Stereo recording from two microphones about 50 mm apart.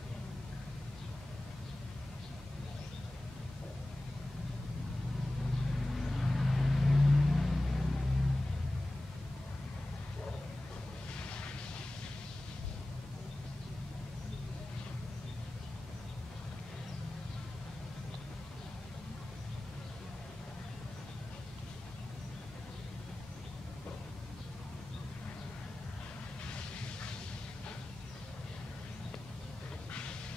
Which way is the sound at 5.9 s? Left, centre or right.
Centre.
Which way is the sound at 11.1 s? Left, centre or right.
Left.